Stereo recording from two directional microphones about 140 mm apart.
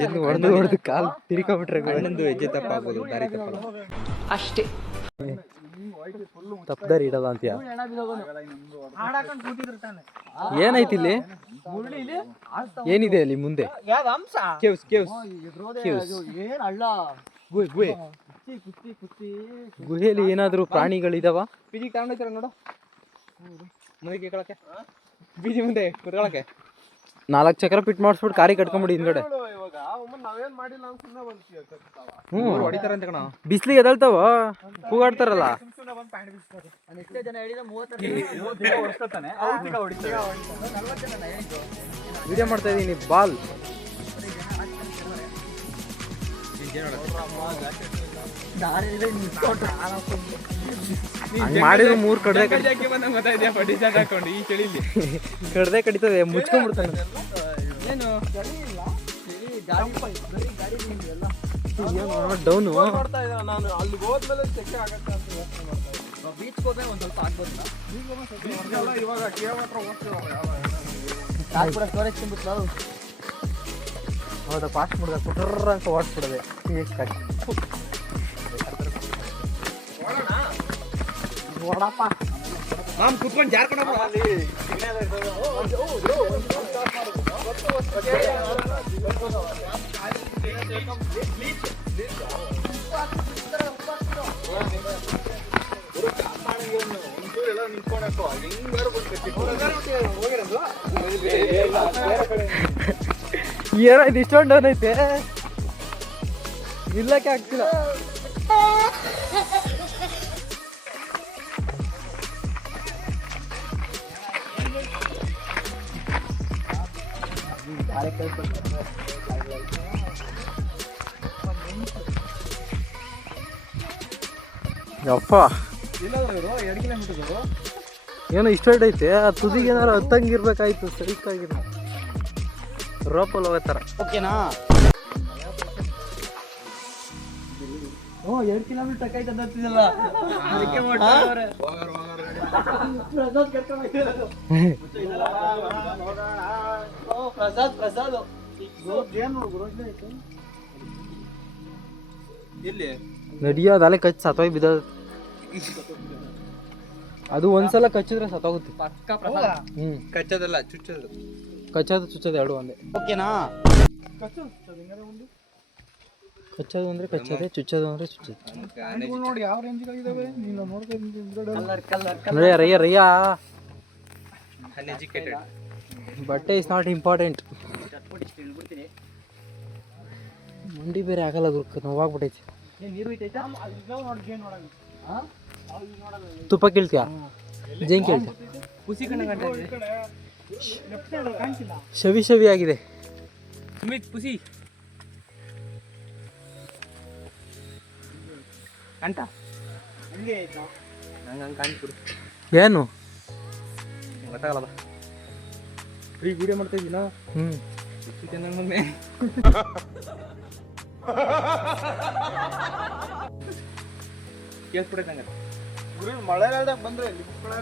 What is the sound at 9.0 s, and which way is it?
Speech, 20° right (ahead or behind).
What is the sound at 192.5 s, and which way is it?
Speech, 5° right (ahead or behind).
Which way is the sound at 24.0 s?
60° left (ahead or behind).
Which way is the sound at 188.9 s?
65° right (ahead or behind).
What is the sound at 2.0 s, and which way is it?
A man's voice, 60° left (ahead or behind).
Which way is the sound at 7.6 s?
15° left (ahead or behind).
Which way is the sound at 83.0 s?
90° right.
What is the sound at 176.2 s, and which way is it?
Speech, 40° right (ahead or behind).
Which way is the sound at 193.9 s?
10° right (ahead or behind).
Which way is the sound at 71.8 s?
25° right (ahead or behind).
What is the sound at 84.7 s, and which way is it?
Speech, centre (ahead or behind).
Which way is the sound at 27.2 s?
5° right (ahead or behind).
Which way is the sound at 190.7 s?
65° right (ahead or behind).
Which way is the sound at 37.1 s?
50° left (ahead or behind).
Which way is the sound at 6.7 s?
25° right (ahead or behind).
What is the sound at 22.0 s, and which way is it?
Speech, 15° left (ahead or behind).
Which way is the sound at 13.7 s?
35° right (ahead or behind).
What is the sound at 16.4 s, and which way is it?
Speech, 15° left (ahead or behind).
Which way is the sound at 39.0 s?
15° left (ahead or behind).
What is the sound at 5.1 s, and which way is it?
Wild animals, 20° right (ahead or behind).